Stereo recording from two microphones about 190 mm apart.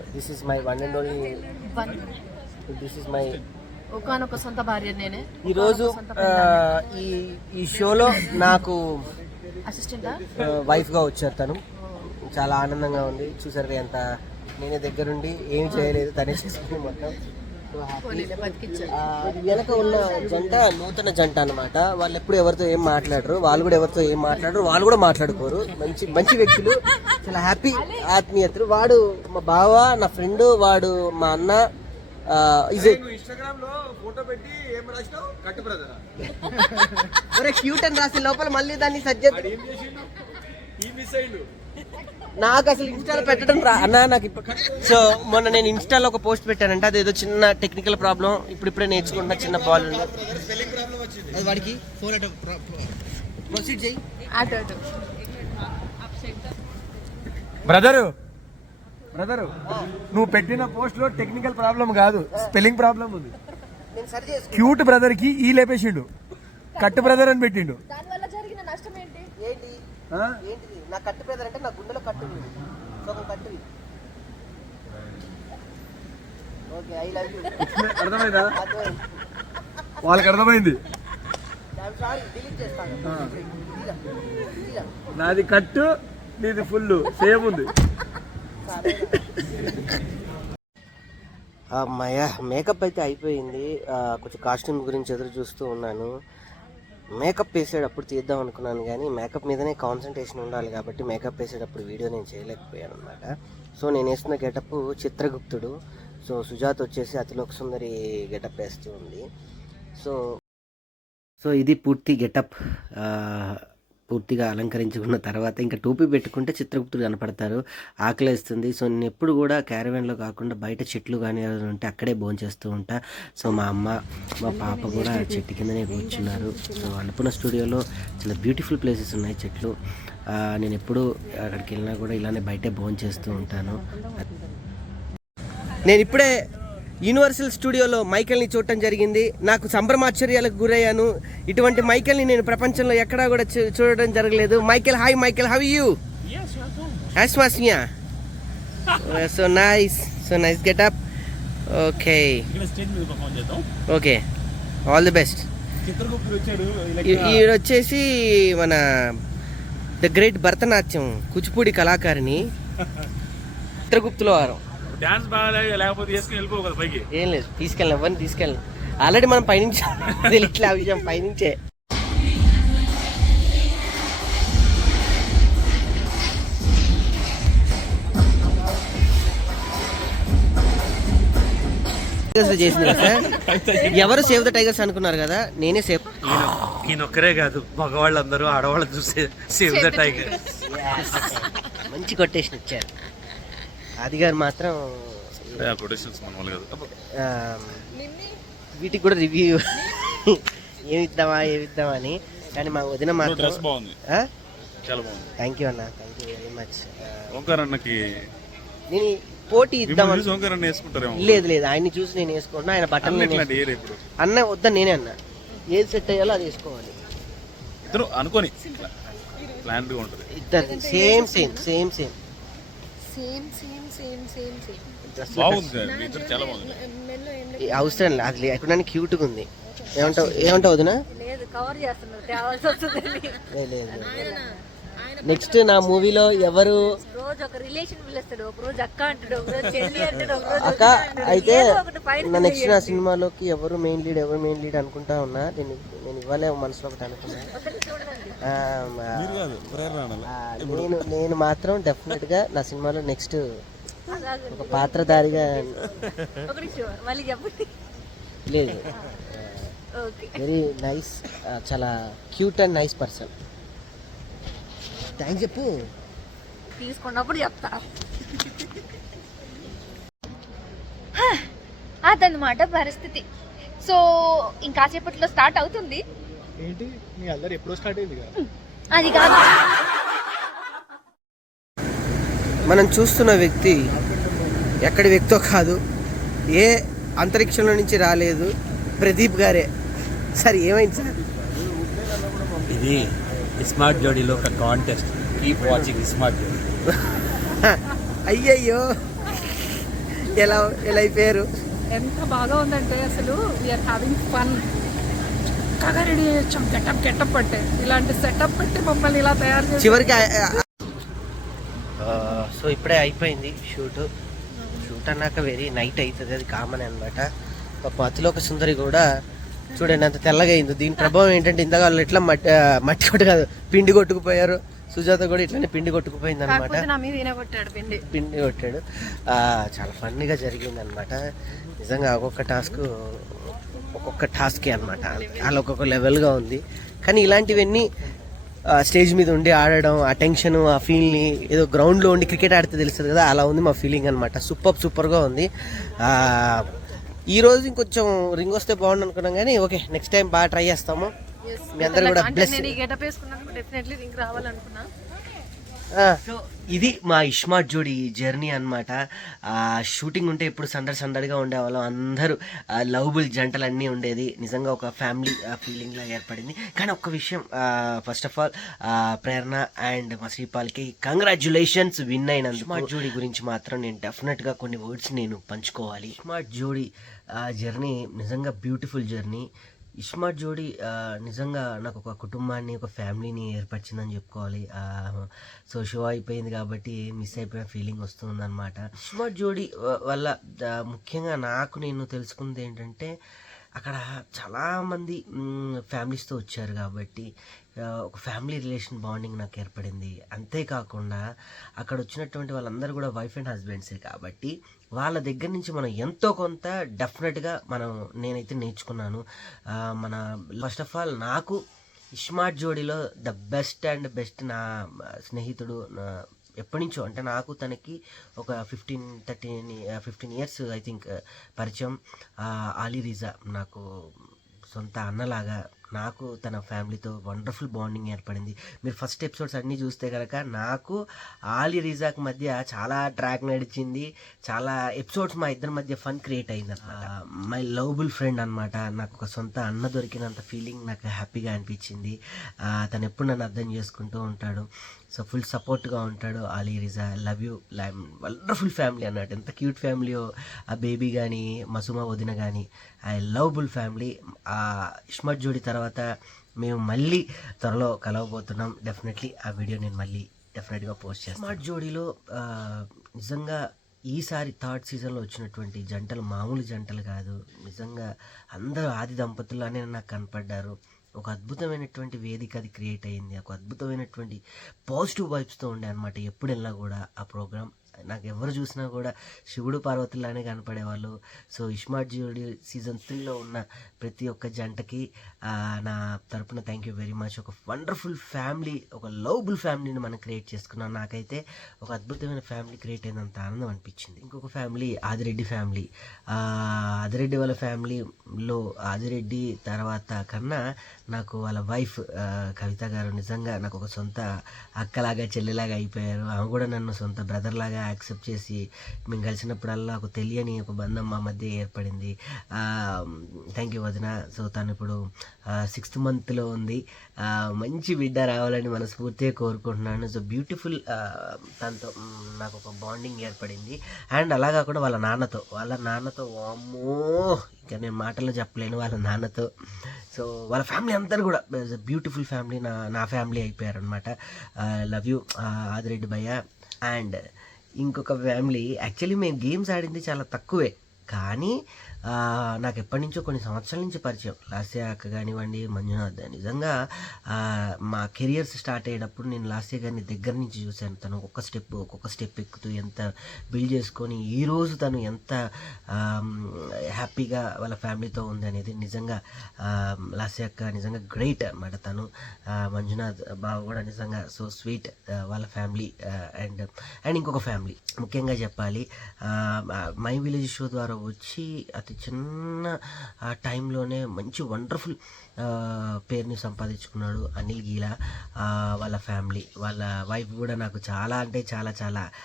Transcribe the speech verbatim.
This is my one and only one. This is my ఒకనొక సొంత భార్య నేనే. ఈ రోజు ఈ ఈ షోలో నాకు అసిస్టెంట్ వైఫ్ గా వచ్చారు. తను చాలా ఆనందంగా ఉంది. చూసారు ఎంత నేనే దగ్గరుండి ఏం చేయలేదు, తనే చేసుకుని మొత్తం. వెనక ఉన్న జంట నూతన జంట అనమాట. వాళ్ళు ఎప్పుడు ఎవరితో ఏం మాట్లాడరు, వాళ్ళు కూడా ఎవరితో ఏం మాట్లాడరు, వాళ్ళు కూడా మాట్లాడుకోరు. మంచి మంచి వ్యక్తులు, చాలా హ్యాపీ ఆత్మీయతలు. వాడు మా బావ, నా ఫ్రెండ్, వాడు మా అన్న. క్యూట్ అని రాసే లోపల మళ్ళీ దాన్ని సజ్జెక్ట్ నాకు అసలు ఇన్స్టాలో పెట్టడం రా అన్నా నాకు ఇప్పుడు. సో మొన్న నేను ఇన్స్టాలో ఒక పోస్ట్ పెట్టానంటే అది ఏదో చిన్న టెక్నికల్ ప్రాబ్లం, ఇప్పుడు ఇప్పుడే నేర్చుకుంటున్నా. చిన్న బాల్ అది వాడికి ఫోన్ అటు ప్రొసీడ్ చేయి. బ్రదరు బ్రదరు నువ్వు పెట్టిన పోస్ట్ లో టెక్నికల్ ప్రాబ్లం కాదు, స్పెల్లింగ్ ప్రాబ్లం ఉంది. క్యూట్ బ్రదర్ కి ఈ లేపేసిండు, కట్ బ్రదర్ అని పెట్టిండు. నా కట్టు బ్రదర్ అంటే నా గుండెలో కట్టు కట్టు. Okay I love you. అర్థమైందా? వాళ్ళకి అర్థమైంది. నాది కట్టు, నీది ఫుల్ సేమ్ ఉంది. అమ్మాయ మేకప్ అయితే అయిపోయింది. కొంచెం కాస్ట్యూమ్ గురించి ఎదురు చూస్తూ ఉన్నాను. మేకప్ వేసేటప్పుడు తీద్దాం అనుకున్నాను కానీ మేకప్ మీదనే కాన్సన్ట్రేషన్ ఉండాలి కాబట్టి మేకప్ వేసేటప్పుడు వీడియో నేను చేయలేకపోయాను అనమాట. సో నేను వేస్తున్న గెటప్ చిత్రగుప్తుడు. సో సుజాత వచ్చేసి అతిలోక సుందరి గెటప్ వేస్తూ ఉంది. సో సో ఇది పూర్తి గెటప్. పూర్తిగా అలంకరించుకున్న తర్వాత ఇంకా టోపీ పెట్టుకుంటే చిత్రగుప్తుడు కనపడతారు. ఆకలిస్తుంది. సో నేను ఎప్పుడు కూడా క్యారవాన్లో కాకుండా బయట చెట్లు కానీ ఉంటే అక్కడే భోంచేస్తూ ఉంటా. సో మా అమ్మ మా పాప కూడా చెట్టు కిందనే కూర్చున్నారు. సో అన్నపూర్ణ స్టూడియోలో చాలా బ్యూటిఫుల్ ప్లేసెస్ ఉన్నాయి చెట్లు. నేను ఎప్పుడు అక్కడికి వెళ్ళినా కూడా ఇలానే బయటే భోంచేస్తూ ఉంటాను. నేను ఇప్పుడే యూనివర్సల్ స్టూడియోలో మైకేల్ని చూడటం జరిగింది. నాకు సంభ్రమాశ్చర్యాలకు గురయ్యాను. ఇటువంటి మైకేల్ని నేను ప్రపంచంలో ఎక్కడా కూడా చూడడం జరగలేదు. Michael, hi Michael, how you? Yes, Masnya. So nice, so nice get up. Okay. Okay. All the best. ఈవిడ వచ్చేసి మన ద గ్రేట్ భరతనాట్యం కూచిపూడి కళాకారిణి. చిత్రగుప్తుల వారం డాన్స్ బాగా లేకపోతే తీసుకుని వెళ్ళిపోవు కదా పైకి. ఏం లేదు, తీసుకెళ్ళిన ఎవరిని తీసుకెళ్ళిన. ఆల్రెడీ మనం పైనుంచి తెలియట్లే ఆ విషయం, పైనుంచే. చేసింది సార్. ఎవరు సేవ్ ద టైగర్స్ అనుకున్నారు కదా, నేనే సేవ్. ఈయనొక్కరే కాదు, మగవాళ్ళందరూ ఆడవాళ్ళు చూసే సేవ్ ద టైగర్స్. మంచి కొటేషన్ ఇచ్చారు. అది గారు మాత్రం వీటికి కూడా రివ్యూ ఏమిద్దామా ఏమిద్దామా అని. కానీ మా వదిన మాత్రం థ్యాంక్ యూ అన్న, థ్యాంక్ యూ వెరీ మచ్. నేను పోటీ ఇద్దామని. లేదు లేదు, ఆయన్ని చూసి నేను వేసుకున్నా. ఆయన బట్టలు అన్న వద్దని నేనే అన్నా. ఏది సెట్ అయ్యాలో అది వేసుకోవాలి. ఇద్దరు అనుకోని ఇద్దరు సేమ్ సేమ్ సేమ్ సేమ్ అవసరం లేదు, అది లేకుండా క్యూట్ గా ఉంది. ఏమంటావు ఏమంటావు వదినా? నెక్స్ట్ నా మూవీలో ఎవరు అక్క అయితే నా నెక్స్ట్ నా సినిమాలోకి ఎవరు మెయిన్ లీడ్ ఎవరు మెయిన్ లీడ్ అనుకుంటా ఉన్నా. నేను నేను ఇవ్వలే మనసులో ఒకటి అనుకున్నా. నేను నేను మాత్రం డెఫినెట్ గా నా సినిమాలో నెక్స్ట్ ఒక పాత్రధారిగా లేదు. వెరీ నైస్, చాలా cute and nice person. Thanks చెప్పు, తీసుకున్నప్పుడు చెప్తా. అదన్నమాట పరిస్థితి. సో ఇంకాసేపట్లో స్టార్ట్ అవుతుంది. ఏంటి మీ అల్లరి ఎప్పుడో స్టార్ట్ అయింది కదా? అది కాదు, మనం చూస్తున్న వ్యక్తి ఎక్కడి వ్యక్తో కాదు, ఏ అంతరిక్షంలో నుంచి రాలేదు, ప్రదీప్ గారే. సార్ ఏమైంది సార్? ఇది స్మార్ట్ జోడీలో ఒక కాంటెస్ట్. కీప్ వాచింగ్ స్మార్ట్ జోడీ. అయ్యయ్యో, ఎలా ఎలా అయిపోయారు? ఎంత బాగా ఉందంటే అసలు వీఆర్ హ్యావింగ్ ఫన్. చక్కగా రెడీ చేయొచ్చాం. గెటప్ గెటప్ పట్టే ఇలాంటి సెటప్ పెట్టి మమ్మల్ని ఇలా తయారు చేసి చివరికి సో ఇప్పుడే అయిపోయింది షూట్. షూట్ అన్నాక వెరీ నైట్ అవుతుంది, అది కామన్ అనమాట. పాప అతిలోక సుందరి కూడా చూడండి అంత తెల్లగా అయింది. దీని ప్రభావం ఏంటంటే ఇంతగా వాళ్ళు ఎట్లా మట్టి మట్టి కొట్టు కాదు పిండి కొట్టుకుపోయారు. సుజాత కూడా ఇట్లానే పిండి కొట్టుకుపోయింది అనమాట. పిండి కొట్టాడు. చాలా ఫన్నీగా జరిగింది అనమాట. నిజంగా ఒక్కొక్క టాస్క్ ఒక్కొక్క టాస్కే అనమాట. అలా ఒక్కొక్క లెవెల్గా ఉంది. కానీ ఇలాంటివన్నీ స్టేజ్ మీద ఉండి ఆడడం, ఆ టెన్షన్, ఆ ఫీల్ని ఏదో గ్రౌండ్లో ఉండి క్రికెట్ ఆడితే తెలుస్తుంది కదా, అలా ఉంది మా ఫీలింగ్ అనమాట. సూపర్ సూపర్గా ఉంది. ఈరోజు ఇంకొంచెం రింగ్ వస్తే బాగుండు అనుకున్నాం కానీ ఓకే, నెక్స్ట్ టైం బాగా ట్రై చేస్తాము. మీ అందరు కూడా బ్లెస్. ఇది మా ఇస్మార్ట్ జోడి జర్నీ అనమాట. షూటింగ్ ఉంటే ఇప్పుడు సందడి సందడిగా ఉండేవాళ్ళం, అందరూ లవబుల్ జంటలు అన్నీ ఉండేది. నిజంగా ఒక ఫ్యామిలీ ఫీలింగ్లా ఏర్పడింది. కానీ ఒక్క విషయం, first of all Prerana and మా శ్రీపాల్కి కంగ్రాచ్యులేషన్స్ విన్ అయినందుకు. ఇస్మార్ట్ జోడి గురించి మాత్రం నేను డెఫినెట్గా కొన్ని వర్డ్స్ నేను పంచుకోవాలి. ఇస్మార్ట్ జోడి జర్నీ నిజంగా బ్యూటిఫుల్ జర్నీ. ఇస్మార్ట్ జోడి నిజంగా నాకు ఒక కుటుంబాన్ని, ఒక ఫ్యామిలీని ఏర్పరిచిందని చెప్పుకోవాలి. సో షో అయిపోయింది కాబట్టి మిస్ అయిపోయిన ఫీలింగ్ వస్తుంది అనమాట. ఇస్మార్ట్ జోడి వల్ల ముఖ్యంగా నాకు నేను తెలుసుకుంది ఏంటంటే, అక్కడ చాలామంది ఫ్యామిలీస్తో వచ్చారు కాబట్టి ఒక ఫ్యామిలీ రిలేషన్ బాండింగ్ నాకు ఏర్పడింది. అంతేకాకుండా అక్కడ వచ్చినటువంటి వాళ్ళందరూ కూడా వైఫ్ అండ్ హస్బెండ్సే కాబట్టి వాళ్ళ దగ్గర నుంచి మనం ఎంతో కొంత డెఫినెట్గా మనం నేనైతే నేర్చుకున్నాను. మన ఫస్ట్ ఆఫ్ ఆల్ నాకు iSmart జోడీలో the best and best నా స్నేహితుడు ఎప్పటి నుంచో, అంటే నాకు తనకి ఒక fifteen thirteen fifteen years I think పరిచయం. ఆలీ రిజా నాకు సొంత అన్నలాగా, నాకు తన ఫ్యామిలీతో వండర్ఫుల్ బాండింగ్ ఏర్పడింది. మీరు ఫస్ట్ ఎపిసోడ్స్ అన్నీ చూస్తే కనుక నాకు ఆలీ రిజాక్ మధ్య చాలా ట్రాక్ నడిచింది. చాలా ఎపిసోడ్స్ మా ఇద్దరి మధ్య ఫన్ క్రియేట్ అయింది అనమాట. మై లవబుల్ ఫ్రెండ్ అనమాట. నాకు ఒక సొంత అన్న దొరికినంత ఫీలింగ్ నాకు హ్యాపీగా అనిపించింది. తను ఎప్పుడు నన్ను అర్థం చేసుకుంటూ ఉంటాడు. సో ఫుల్ సపోర్ట్గా ఉంటాడు Ali రిజా. Love you. Wonderful family అన్నట్టు. ఎంత క్యూట్ ఫ్యామిలీయో. ఆ బేబీ కానీ, మసుమా వదిన కానీ, ఐ లవబుల్ ఫ్యామిలీ. ఇస్మార్ట్ జోడి తర్వాత మేము మళ్ళీ త్వరలో కలవబోతున్నాం. డెఫినెట్లీ ఆ వీడియో నేను మళ్ళీ డెఫినెట్గా పోస్ట్ చేస్తాను. ఇస్మార్ట్ జోడీలో నిజంగా ఈసారి థర్డ్ సీజన్లో వచ్చినటువంటి జంటలు మామూలు జంటలు కాదు. నిజంగా అందరూ ఆది దంపతుల్లోనే నాకు కనపడ్డారు. ఒక అద్భుతమైనటువంటి వేదిక అది క్రియేట్ అయ్యింది. ఒక అద్భుతమైనటువంటి పాజిటివ్ వైబ్స్తో ఉండే అనమాట. ఎప్పుడు వెళ్ళినా కూడా ఆ ప్రోగ్రామ్ నాకు ఎవరు చూసినా కూడా శివుడు పార్వతుల్లానే కనపడేవాళ్ళు. సో ఇస్మార్ట్ జోడీ సీజన్ త్రీలో ఉన్న ప్రతి ఒక్క జంటకి నా తరపున థ్యాంక్ యూ వెరీ మచ్. ఒక వండర్ఫుల్ ఫ్యామిలీ, ఒక లవబుల్ ఫ్యామిలీని మనం క్రియేట్ చేసుకున్నాం. నాకైతే ఒక అద్భుతమైన ఫ్యామిలీ క్రియేట్ అయినంత ఆనందం అనిపించింది. ఇంకొక ఫ్యామిలీ ఆదిరెడ్డి ఫ్యామిలీ. ఆదిరెడ్డి వాళ్ళ ఫ్యామిలీలో ఆదిరెడ్డి తర్వాత కన్నా నాకు వాళ్ళ వైఫ్ కవిత గారు నిజంగా నాకు ఒక సొంత అక్కలాగా చెల్లిలాగా అయిపోయారు. ఆమె కూడా నన్ను సొంత బ్రదర్ లాగా యాక్సెప్ట్ చేసి మేము కలిసినప్పుడల్లా ఒక తెలియని ఒక బంధం మా మధ్య ఏర్పడింది. థ్యాంక్ యూ వదిన. సో తను ఇప్పుడు సిక్స్త్ మంత్లో ఉంది. మంచి బిడ్డ రావాలని మనస్ఫూర్తిగా కోరుకుంటున్నాను. సో బ్యూటిఫుల్ తనతో నాకు ఒక బాండింగ్ ఏర్పడింది. అండ్ అలాగా కూడా వాళ్ళ నాన్నతో వాళ్ళ నాన్నతో అమ్మో ఇంకా నేను మాటల్లో చెప్పలేను. వాళ్ళ నాన్నతో సో వాళ్ళ ఫ్యామిలీ అందరూ కూడా బ్యూటిఫుల్ ఫ్యామిలీ. నా నా ఫ్యామిలీ అయిపోయారు అనమాట. లవ్ యూ ఆదిరెడ్డి భయ్య. అండ్ ఇంకొక ఫ్యామిలీ, యాక్చువల్లీ మేము గేమ్స్ ఆడింది చాలా తక్కువే, కానీ నాకు ఎప్పటి నుంచో కొన్ని సంవత్సరాల నుంచి పరిచయం. లాస్య అక్క కానివ్వండి, మంజునాథ్. నిజంగా మా కెరియర్స్ స్టార్ట్ అయ్యేటప్పుడు నేను లాస్య గారిని దగ్గర నుంచి చూశాను. తను ఒక్కొక్క స్టెప్ ఒక్కొక్క స్టెప్ ఎక్కుతూ ఎంత బిల్డ్ చేసుకొని ఈరోజు తను ఎంత హ్యాపీగా వాళ్ళ ఫ్యామిలీతో ఉంది అనేది నిజంగా లాస్య అక్క నిజంగా గ్రేట్ అనమాట. తను మంజునాథ్ బావ కూడా నిజంగా సో స్వీట్. వాళ్ళ ఫ్యామిలీ అండ్ అండ్ ఇంకొక ఫ్యామిలీ ముఖ్యంగా చెప్పాలి, మై విలేజ్ షో ద్వారా వచ్చి అతి చిన్న టైంలోనే మంచి వండర్ఫుల్ పేరుని సంపాదించుకున్నాడు అనిల్ గీలా. వాళ్ళ ఫ్యామిలీ, వాళ్ళ వైఫ్ కూడా నాకు చాలా అంటే చాలా చాలా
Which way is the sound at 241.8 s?
10° right (ahead or behind).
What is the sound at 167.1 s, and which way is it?
Speech, 5° right (ahead or behind).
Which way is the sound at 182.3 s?
10° right (ahead or behind).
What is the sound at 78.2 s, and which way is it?
Speech, 15° right (ahead or behind).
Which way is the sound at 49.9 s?
50° right (ahead or behind).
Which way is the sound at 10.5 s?
15° left (ahead or behind).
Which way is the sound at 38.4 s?
Centre (ahead or behind).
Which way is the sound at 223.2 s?
20° left (ahead or behind).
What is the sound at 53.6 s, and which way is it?
Speech, 20° left (ahead or behind).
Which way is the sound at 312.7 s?
10° left (ahead or behind).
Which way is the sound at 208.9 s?
10° right (ahead or behind).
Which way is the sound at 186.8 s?
10° left (ahead or behind).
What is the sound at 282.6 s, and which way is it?
Speech, 5° right (ahead or behind).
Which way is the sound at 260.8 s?
20° left (ahead or behind).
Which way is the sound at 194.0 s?
10° right (ahead or behind).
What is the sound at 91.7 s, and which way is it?
Speech, 5° left (ahead or behind).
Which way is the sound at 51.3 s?
35° left (ahead or behind).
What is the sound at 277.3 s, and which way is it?
Speech, 15° left (ahead or behind).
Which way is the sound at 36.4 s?
30° right (ahead or behind).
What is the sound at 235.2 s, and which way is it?
Speech, 25° left (ahead or behind).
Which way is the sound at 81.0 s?
60° right (ahead or behind).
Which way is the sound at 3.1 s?
30° left (ahead or behind).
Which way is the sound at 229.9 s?
20° left (ahead or behind).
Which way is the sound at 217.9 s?
20° left (ahead or behind).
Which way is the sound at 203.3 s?
40° left (ahead or behind).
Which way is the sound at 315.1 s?
10° left (ahead or behind).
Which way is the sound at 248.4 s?
20° left (ahead or behind).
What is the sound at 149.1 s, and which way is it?
A man's voice, 5° right (ahead or behind).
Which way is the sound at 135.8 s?
Centre (ahead or behind).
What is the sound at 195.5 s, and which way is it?
A man's voice, 15° left (ahead or behind).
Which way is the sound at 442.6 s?
5° left (ahead or behind).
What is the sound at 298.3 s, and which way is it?
Speech, 5° right (ahead or behind).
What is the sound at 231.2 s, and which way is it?
Speech, 10° right (ahead or behind).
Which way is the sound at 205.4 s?
15° right (ahead or behind).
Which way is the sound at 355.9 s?
15° left (ahead or behind).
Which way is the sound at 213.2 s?
15° left (ahead or behind).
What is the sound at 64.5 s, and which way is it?
Speech, 15° right (ahead or behind).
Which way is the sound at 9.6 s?
5° right (ahead or behind).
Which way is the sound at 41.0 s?
30° right (ahead or behind).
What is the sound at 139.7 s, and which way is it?
A man's voice, centre (ahead or behind).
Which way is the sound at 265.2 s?
45° left (ahead or behind).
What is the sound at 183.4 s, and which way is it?
A woman's voice, 40° left (ahead or behind).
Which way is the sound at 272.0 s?
5° right (ahead or behind).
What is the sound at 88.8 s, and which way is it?
Speech, 10° right (ahead or behind).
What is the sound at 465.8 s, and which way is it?
Speech, 5° left (ahead or behind).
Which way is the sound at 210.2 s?
15° left (ahead or behind).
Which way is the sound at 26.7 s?
30° right (ahead or behind).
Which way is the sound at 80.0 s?
15° right (ahead or behind).